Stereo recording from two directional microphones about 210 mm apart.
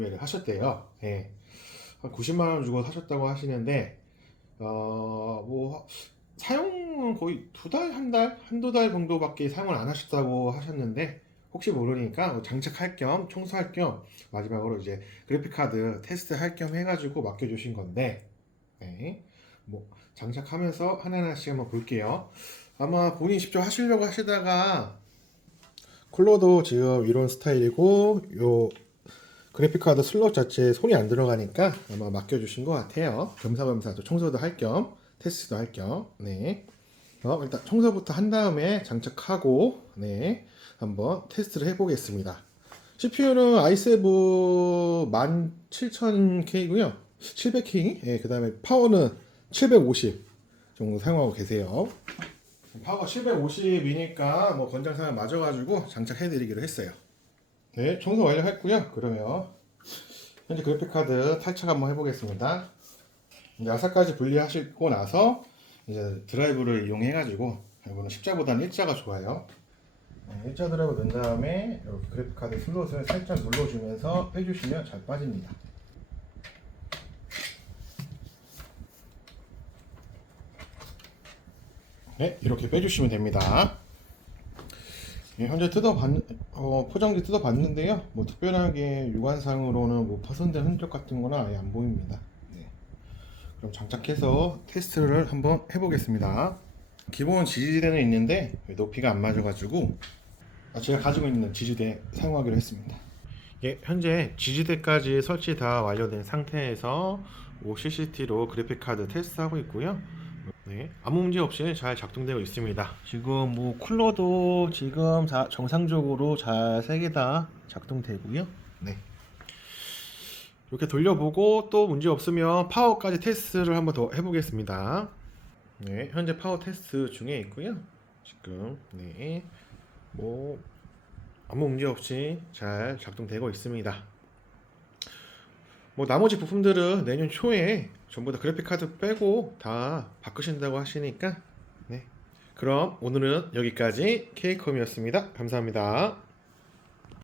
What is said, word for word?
하셨대요. 예. 한 구십만 원 주고 사셨다고 하시는데 어, 뭐 사용은 거의 두 달, 한 달, 한두 달 정도밖에 사용을 안 하셨다고 하셨는데 혹시 모르니까 장착할 겸 청소할 겸 마지막으로 이제 그래픽카드 테스트 할 겸 해가지고 맡겨주신 건데 네. 뭐 장착하면서 하나하나씩 한번 볼게요. 아마 본인이 직접 하시려고 하시다가 쿨러도 지금 이런 스타일이고 요 그래픽카드 슬롯 자체에 손이 안 들어가니까 아마 맡겨주신 것 같아요. 겸사겸사 또 청소도 할 겸 테스트도 할 겸. 네. 어, 일단 청소부터 한 다음에 장착하고 네 한번 테스트를 해보겠습니다. 씨피유는 아이 세븐 만 칠천 케이고요. 칠백 케이. 예, 그 다음에 파워는 칠백오십 정도 사용하고 계세요. 파워가 칠백오십이니까 뭐 권장사양 맞아가지고 장착해드리기로 했어요. 네, 청소 완료했고요. 그러면 현재 그래픽카드 탈착 한번 해보겠습니다. 이제 아사까지 분리하시고 나서 이제 드라이브를 이용해가지고 이거는 십자보다는 일자가 좋아요. 네, 일자 드라이브 넣은 다음에 이렇게 그래픽카드 슬롯을 살짝 눌러주면서 빼주시면 잘 빠집니다. 네, 이렇게 빼주시면 됩니다. 네, 현재 뜯어봤, 어, 포장지 뜯어봤는데요. 뭐 특별하게 육안상으로는 뭐 파손된 흔적 같은 거는 아예 안 보입니다. 네. 그럼 장착해서 테스트를 한번 해보겠습니다. 기본 지지대는 있는데 높이가 안 맞아가지고 제가 가지고 있는 지지대 사용하기로 했습니다. 예, 현재 지지대까지 설치 다 완료된 상태에서 오씨씨티로 그래픽카드 테스트하고 있고요. 네, 아무 문제 없이 잘 작동되고 있습니다. 지금 뭐 쿨러도 지금 자, 정상적으로 잘 세 개 다 작동되고요. 네, 이렇게 돌려보고 또 문제 없으면 파워까지 테스트를 한번 더 해보겠습니다. 네, 현재 파워 테스트 중에 있고요. 지금 네, 뭐 아무 문제 없이 잘 작동되고 있습니다. 뭐 나머지 부품들은 내년 초에 전부 다 그래픽카드 빼고 다 바꾸신다고 하시니까 네, 그럼 오늘은 여기까지 케이컴이었습니다. 감사합니다.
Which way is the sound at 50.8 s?
35° left (ahead or behind).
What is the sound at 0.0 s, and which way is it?
Speech, 40° left (ahead or behind).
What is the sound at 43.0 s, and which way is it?
Speech, 20° left (ahead or behind).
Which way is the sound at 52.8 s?
40° left (ahead or behind).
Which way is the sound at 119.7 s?
5° left (ahead or behind).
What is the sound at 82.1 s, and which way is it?
Speech, 30° left (ahead or behind).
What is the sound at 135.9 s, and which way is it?
Speech, 5° left (ahead or behind).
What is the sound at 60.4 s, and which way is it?
Speech, 30° left (ahead or behind).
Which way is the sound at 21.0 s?
50° left (ahead or behind).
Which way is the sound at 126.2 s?
5° left (ahead or behind).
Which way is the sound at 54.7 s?
60° left (ahead or behind).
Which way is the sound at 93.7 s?
35° left (ahead or behind).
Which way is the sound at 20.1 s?
45° left (ahead or behind).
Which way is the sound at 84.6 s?
50° left (ahead or behind).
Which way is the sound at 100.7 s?
40° left (ahead or behind).